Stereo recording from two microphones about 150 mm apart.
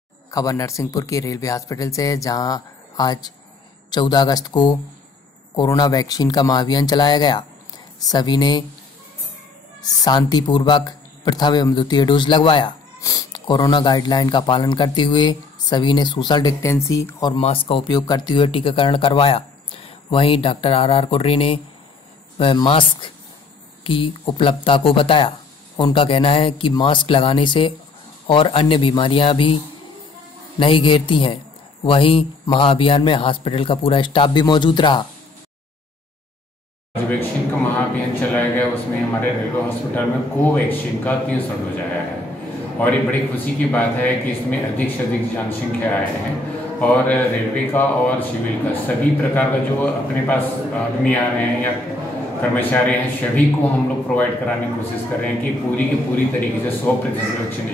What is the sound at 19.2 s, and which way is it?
A man's voice, 40° left (ahead or behind).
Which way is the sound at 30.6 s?
35° left (ahead or behind).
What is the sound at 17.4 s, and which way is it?
Speech, 40° left (ahead or behind).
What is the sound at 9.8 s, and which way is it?
Speech, 25° left (ahead or behind).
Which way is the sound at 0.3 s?
25° left (ahead or behind).